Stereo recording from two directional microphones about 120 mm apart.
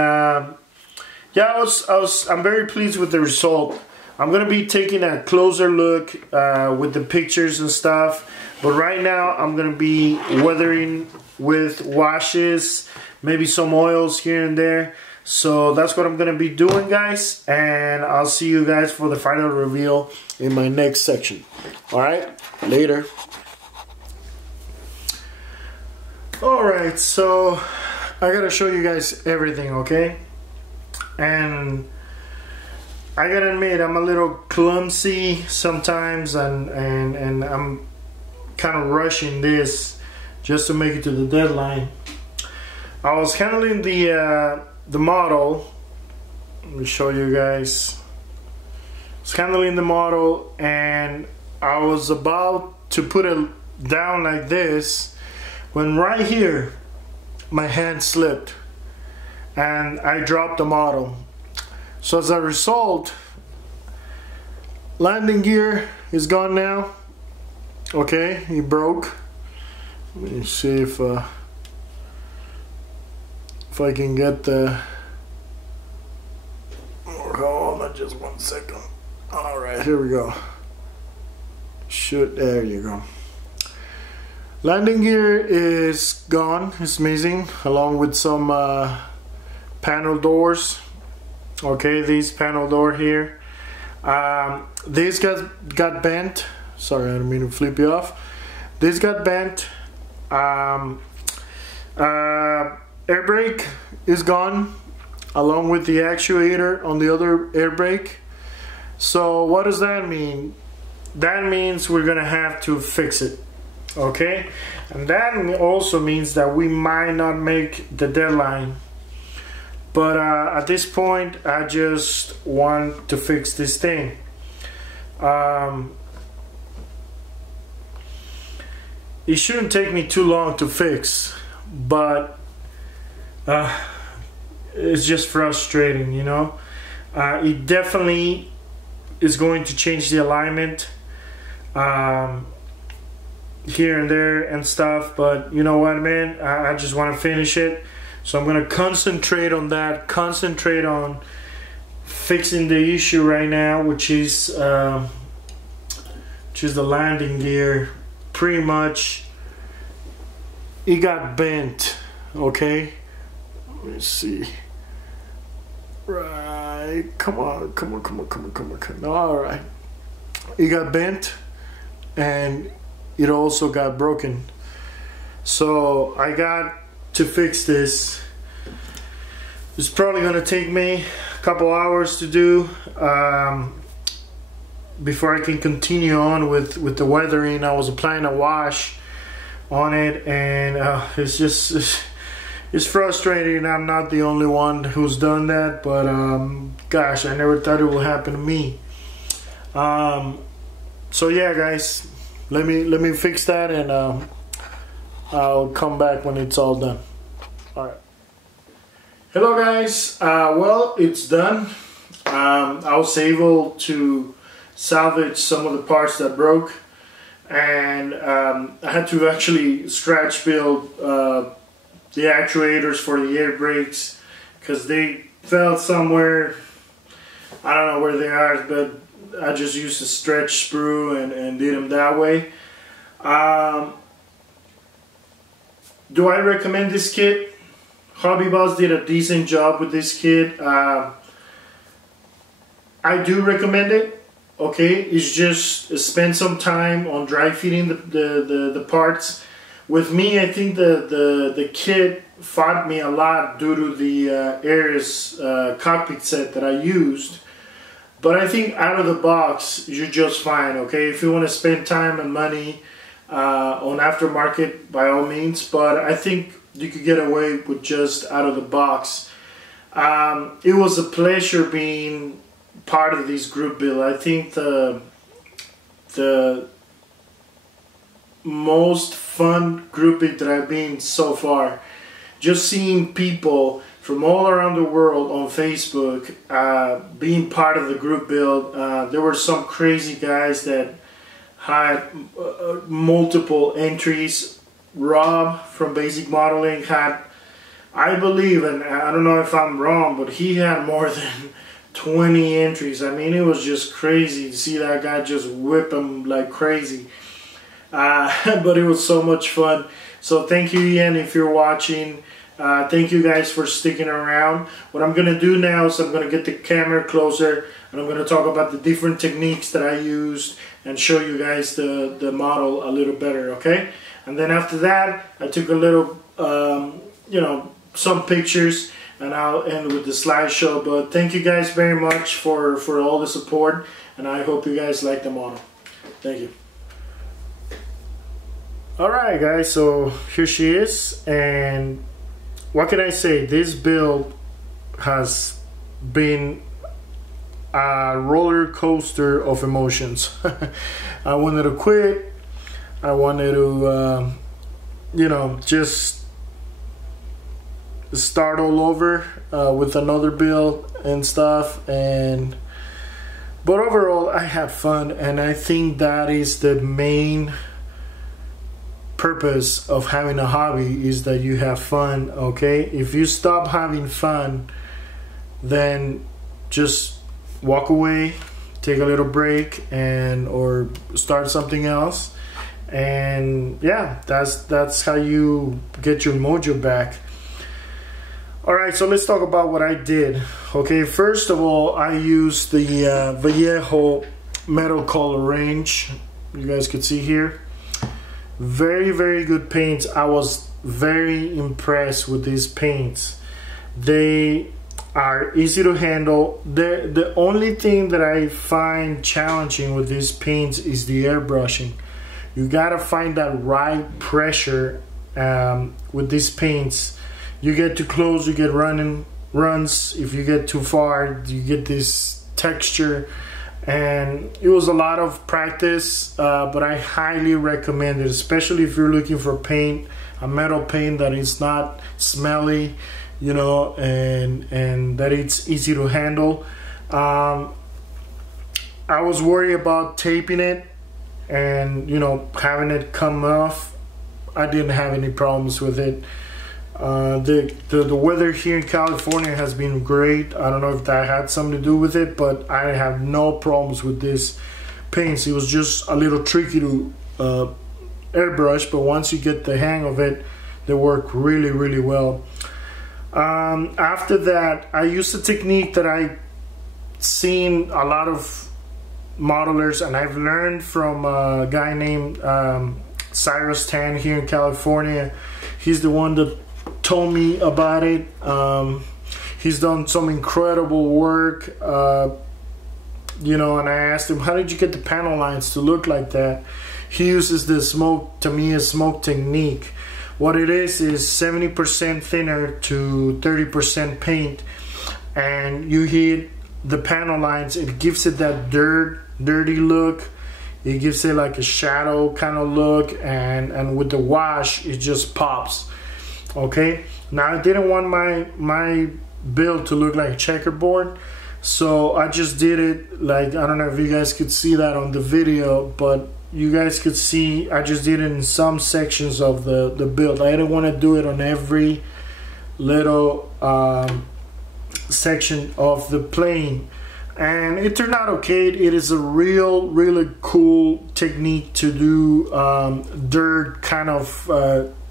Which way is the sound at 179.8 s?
15° right (ahead or behind).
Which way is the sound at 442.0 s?
15° right (ahead or behind).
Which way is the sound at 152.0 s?
15° right (ahead or behind).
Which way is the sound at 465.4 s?
20° right (ahead or behind).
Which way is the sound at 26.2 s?
15° right (ahead or behind).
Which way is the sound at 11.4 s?
15° right (ahead or behind).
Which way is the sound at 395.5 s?
25° right (ahead or behind).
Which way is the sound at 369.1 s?
20° right (ahead or behind).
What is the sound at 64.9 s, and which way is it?
Speech, 20° right (ahead or behind).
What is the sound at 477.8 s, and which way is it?
Speech, 15° right (ahead or behind).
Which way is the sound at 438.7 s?
15° right (ahead or behind).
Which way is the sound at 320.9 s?
5° right (ahead or behind).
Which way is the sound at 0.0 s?
10° right (ahead or behind).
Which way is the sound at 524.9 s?
15° right (ahead or behind).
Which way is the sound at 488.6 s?
20° right (ahead or behind).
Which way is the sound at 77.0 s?
30° right (ahead or behind).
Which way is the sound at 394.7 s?
25° right (ahead or behind).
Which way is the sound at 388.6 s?
20° right (ahead or behind).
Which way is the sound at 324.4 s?
5° right (ahead or behind).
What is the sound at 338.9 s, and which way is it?
Speech, 20° right (ahead or behind).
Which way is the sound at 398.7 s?
25° right (ahead or behind).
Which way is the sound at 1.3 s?
15° right (ahead or behind).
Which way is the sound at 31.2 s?
20° right (ahead or behind).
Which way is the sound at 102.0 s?
20° right (ahead or behind).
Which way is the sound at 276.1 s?
5° right (ahead or behind).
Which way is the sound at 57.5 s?
25° right (ahead or behind).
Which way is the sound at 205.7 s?
20° right (ahead or behind).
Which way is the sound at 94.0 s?
20° right (ahead or behind).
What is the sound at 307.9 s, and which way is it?
Speech, centre (ahead or behind).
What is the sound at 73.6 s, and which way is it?
Speech, 20° right (ahead or behind).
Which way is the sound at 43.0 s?
20° right (ahead or behind).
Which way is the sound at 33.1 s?
20° right (ahead or behind).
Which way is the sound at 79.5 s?
25° right (ahead or behind).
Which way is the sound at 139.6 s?
10° right (ahead or behind).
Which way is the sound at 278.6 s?
5° right (ahead or behind).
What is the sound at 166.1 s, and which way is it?
Speech, 35° right (ahead or behind).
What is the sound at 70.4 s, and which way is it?
Speech, 20° right (ahead or behind).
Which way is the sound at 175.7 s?
25° right (ahead or behind).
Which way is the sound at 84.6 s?
20° right (ahead or behind).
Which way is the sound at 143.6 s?
15° right (ahead or behind).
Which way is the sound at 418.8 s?
15° right (ahead or behind).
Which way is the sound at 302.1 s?
Centre (ahead or behind).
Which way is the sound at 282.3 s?
5° right (ahead or behind).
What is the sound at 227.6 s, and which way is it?
Speech, 5° right (ahead or behind).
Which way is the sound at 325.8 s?
5° right (ahead or behind).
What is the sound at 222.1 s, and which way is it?
Speech, 5° right (ahead or behind).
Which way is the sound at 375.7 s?
20° right (ahead or behind).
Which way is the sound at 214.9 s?
5° right (ahead or behind).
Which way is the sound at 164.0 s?
25° right (ahead or behind).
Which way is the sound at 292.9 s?
5° right (ahead or behind).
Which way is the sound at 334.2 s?
5° right (ahead or behind).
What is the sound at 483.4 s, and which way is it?
Speech, 15° right (ahead or behind).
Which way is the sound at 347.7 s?
15° right (ahead or behind).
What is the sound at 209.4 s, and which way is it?
Speech, 5° right (ahead or behind).